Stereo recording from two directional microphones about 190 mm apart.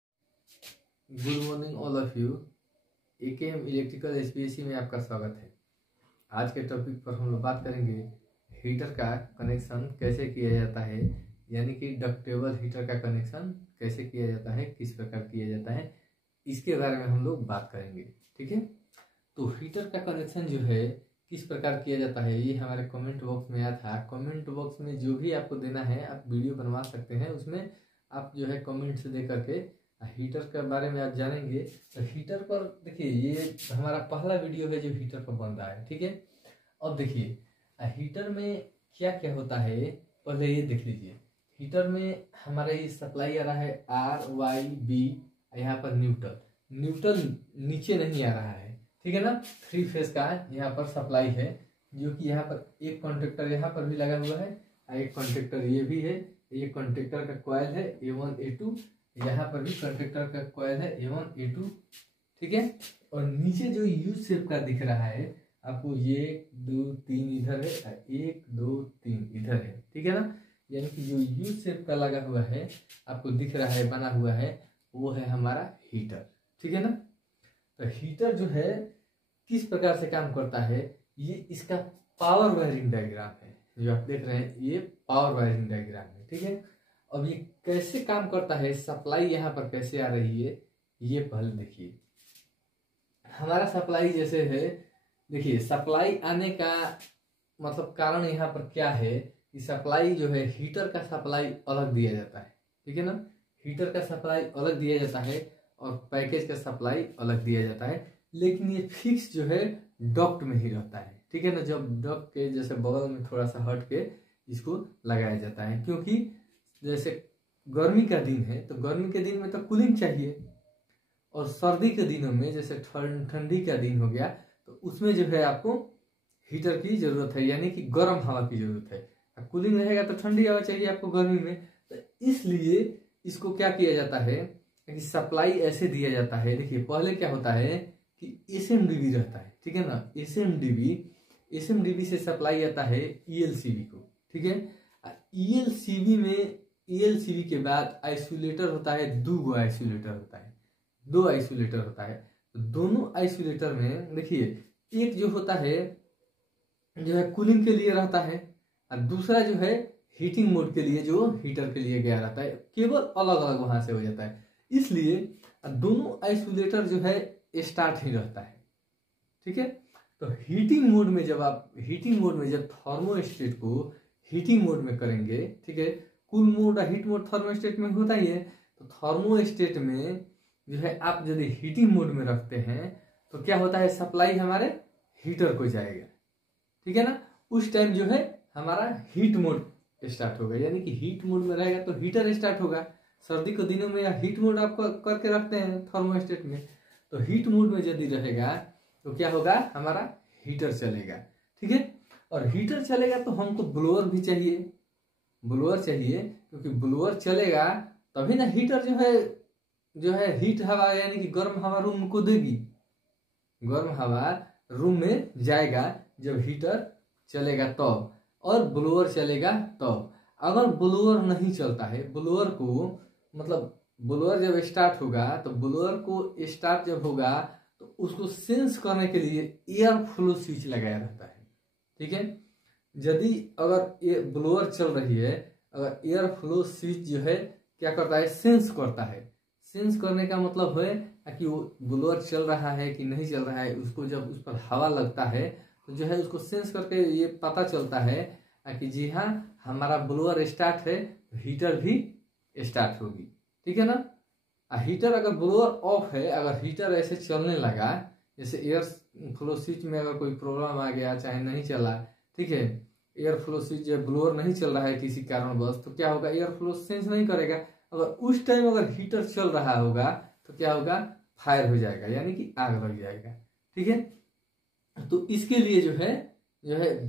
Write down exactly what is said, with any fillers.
Good morning all of you. AKM electrical SPSC में आपका स्वागत है। आज के टॉपिक पर हम लोग बात करेंगे हीटर का कनेक्शन कैसे किया जाता है, यानी कि डक्टेबल हीटर का कनेक्शन कैसे किया जाता है, किस प्रकार किया जाता है, इसके बारे में हम लोग बात करेंगे। ठीक है, तो हीटर का कनेक्शन जो है किस प्रकार किया जाता है ये हमारे कमेंट बॉक्स में आया था। कमेंट बॉक्स में जो भी आपको देना है आप वीडियो बनवा सकते हैं, उसमें आप जो है कमेंट से दे करके हीटर के बारे में आप जानेंगे। तो हीटर पर देखिए ये हमारा पहला वीडियो है जो हीटर पर बन रहा है। ठीक है, अब देखिए हीटर में क्या क्या होता है पहले ये देख लीजिए। हीटर में हमारा ये सप्लाई आ रहा है आर वाई बी, यहाँ पर न्यूट्रल न्यूट्रल नीचे नहीं आ रहा है। ठीक है ना, थ्री फेज का यहाँ पर सप्लाई है, जो कि यहाँ पर एक कॉन्ट्रेक्टर यहाँ पर भी लगा हुआ है, एक कॉन्ट्रेक्टर ये भी है, एक कॉन्ट्रेक्टर का कॉइल है ए वन ए टू, यहाँ पर भी कॉन्ट्रेक्टर का कॉइल है ए वन ए टू। ठीक है, और नीचे जो यू शेप का दिख रहा है आपको, ये एक दो तीन इधर है, एक दो तीन इधर है। ठीक है ना, यानी कि जो यू शेप का लगा हुआ है आपको दिख रहा है, बना हुआ है, वो है हमारा हीटर। ठीक है ना, तो हीटर जो है किस प्रकार से काम करता है, ये इसका पावर वायरिंग डायग्राम है जो आप देख रहे हैं, ये पावर वायरिंग डायग्राम है। ठीक है, अब ये कैसे काम करता है, सप्लाई यहाँ पर कैसे आ रही है ये पहले देखिए। हमारा सप्लाई जैसे है, देखिए सप्लाई आने का मतलब कारण यहाँ पर क्या है कि सप्लाई जो है हीटर का सप्लाई अलग दिया जाता है। ठीक है ना, हीटर का सप्लाई अलग दिया जाता है और पैकेज का सप्लाई अलग दिया जाता है, लेकिन ये फिक्स जो है डक्ट में ही रहता है। ठीक है ना, जब डक्ट के जैसे बगल में थोड़ा सा हट के इसको लगाया जाता है, क्योंकि जैसे गर्मी का दिन है तो गर्मी के दिन में तो कूलिंग चाहिए, और सर्दी के दिनों में जैसे ठंडी का दिन हो गया तो उसमें जो है आपको हीटर की जरूरत है, यानी कि गर्म हवा की जरूरत है। कूलिंग रहेगा तो ठंडी हवा चाहिए आपको गर्मी में, तो इसलिए इसको क्या किया जाता है कि सप्लाई ऐसे दिया जाता है। देखिए पहले क्या होता है कि एस एम डी बी रहता है। ठीक है ना, S M D B S M D B से सप्लाई आता है ई एल सी बी को। ठीक है, ई एल सी बी में ई एल सी बी के बाद आइसोलेटर होता है, दो आइसोलेटर होता है, दो आइसोलेटर होता है। तो दोनों आइसोलेटर में देखिए एक जो होता है जो है कूलिंग के लिए रहता है, और दूसरा जो है हीटिंग मोड के लिए जो हीटर के लिए गया रहता है, केवल अलग अलग वहां से हो जाता है। इसलिए दोनों आइसोलेटर जो है स्टार्ट ही रहता है। ठीक है, तो हीटिंग मोड में जब आप हीटिंग मोड में जब थर्मोस्टेट को हीटिंग मोड में करेंगे, ठीक है, कूल मोड और हीट मोड थर्मोस्टेट में होता ही है, तो थर्मोस्टेट में जो है आप यदि हीटिंग मोड में रखते हैं तो क्या होता है, सप्लाई हमारे हीटर को जाएगा। ठीक है ना, उस टाइम जो है हमारा हीट मोड स्टार्ट होगा, यानी कि हीट मोड में रहेगा तो हीटर स्टार्ट होगा। सर्दी के दिनों में या हीट मोड आप करके रखते हैं थर्मोस्टेट में, तो हीट मोड में यदि रहेगा तो क्या होगा, हमारा हीटर चलेगा। ठीक है, और हीटर चलेगा तो हमको ब्लोअर भी चाहिए, ब्लोअर चाहिए, क्योंकि ब्लोअर चलेगा तभी ना हीटर जो है जो है हीट हवा यानी कि गर्म हवा रूम को देगी, गर्म हवा रूम में जाएगा जब हीटर चलेगा तो, और ब्लोअर चलेगा तो। अगर ब्लोअर नहीं चलता है, ब्लोअर को मतलब ब्लोअर जब स्टार्ट होगा तो ब्लोअर को स्टार्ट जब होगा तो उसको सेंस करने के लिए एयर फ्लो स्विच लगाया रहता है। ठीक है, यदि अगर ब्लोअर चल रही है, अगर एयर फ्लो स्विच जो है क्या करता है, सेंस करता है। सेंस करने का मतलब है कि वो ब्लोअर चल रहा है कि नहीं चल रहा है, उसको जब उस पर हवा लगता है तो जो है उसको सेंस करके ये पता चलता है कि जी हाँ हमारा ब्लोअर स्टार्ट है, हीटर भी स्टार्ट होगी। ठीक है ना, हीटर अगर ब्लोअर ऑफ है, अगर हीटर ऐसे चलने लगा, जैसे एयर फ्लो स्विच में अगर कोई प्रॉब्लम आ गया, चाहे नहीं चला, ठीक है, एयर फ्लो स्विच जब ब्लोअर नहीं चल रहा है किसी कारणवश, तो क्या होगा, एयर फ्लो सेंस नहीं करेगा। अगर उस टाइम अगर हीटर चल रहा होगा तो क्या होगा, फायर हो जाएगा, यानी कि आग लग जाएगा। ठीक है, तो इसके लिए जो है जो है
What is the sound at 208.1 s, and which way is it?
Speech, 20° left (ahead or behind).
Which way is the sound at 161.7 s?
20° left (ahead or behind).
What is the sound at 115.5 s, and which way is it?
Speech, 15° left (ahead or behind).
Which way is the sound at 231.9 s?
20° left (ahead or behind).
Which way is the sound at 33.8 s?
25° left (ahead or behind).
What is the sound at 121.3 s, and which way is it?
Speech, 20° left (ahead or behind).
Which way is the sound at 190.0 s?
25° left (ahead or behind).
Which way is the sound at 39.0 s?
30° left (ahead or behind).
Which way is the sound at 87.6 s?
25° left (ahead or behind).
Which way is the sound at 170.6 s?
15° left (ahead or behind).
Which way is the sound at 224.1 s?
20° left (ahead or behind).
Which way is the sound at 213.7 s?
20° left (ahead or behind).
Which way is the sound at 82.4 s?
20° left (ahead or behind).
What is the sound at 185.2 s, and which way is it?
Speech, 15° left (ahead or behind).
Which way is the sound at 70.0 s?
15° left (ahead or behind).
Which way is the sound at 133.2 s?
20° left (ahead or behind).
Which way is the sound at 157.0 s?
25° left (ahead or behind).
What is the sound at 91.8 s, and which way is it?
Speech, 20° left (ahead or behind).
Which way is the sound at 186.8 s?
20° left (ahead or behind).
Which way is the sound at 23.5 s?
25° left (ahead or behind).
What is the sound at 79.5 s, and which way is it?
Speech, 25° left (ahead or behind).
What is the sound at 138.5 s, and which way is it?
Speech, 20° left (ahead or behind).